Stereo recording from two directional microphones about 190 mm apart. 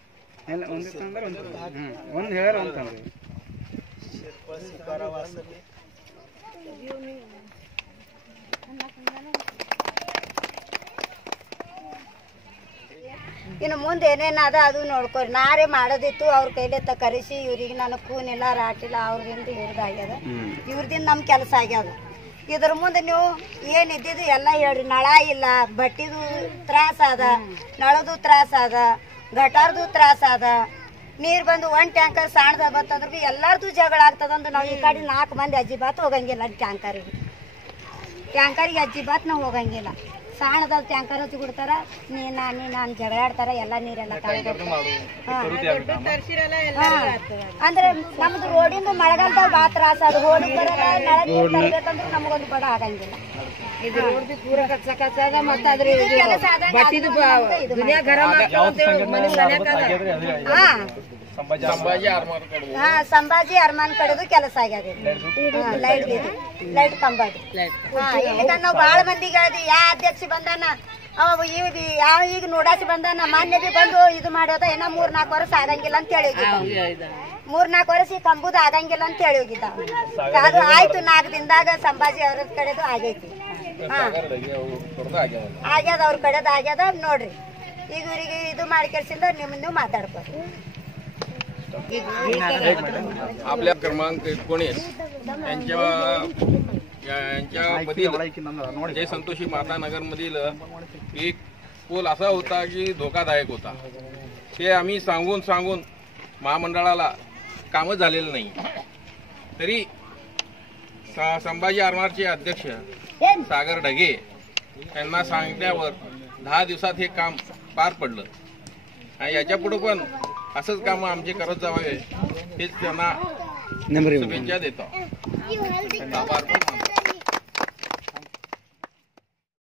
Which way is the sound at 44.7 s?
45° left (ahead or behind).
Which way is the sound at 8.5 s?
45° right (ahead or behind).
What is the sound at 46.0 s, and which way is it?
Speech, 50° left (ahead or behind).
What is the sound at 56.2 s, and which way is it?
Speech, 40° right (ahead or behind).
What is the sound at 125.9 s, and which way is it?
Speech, 55° left (ahead or behind).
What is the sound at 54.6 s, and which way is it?
Speech, 50° left (ahead or behind).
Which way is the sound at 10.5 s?
50° left (ahead or behind).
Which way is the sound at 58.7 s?
60° left (ahead or behind).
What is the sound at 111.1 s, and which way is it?
Speech, centre (ahead or behind).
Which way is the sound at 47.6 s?
10° left (ahead or behind).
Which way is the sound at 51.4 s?
40° left (ahead or behind).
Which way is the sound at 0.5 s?
45° right (ahead or behind).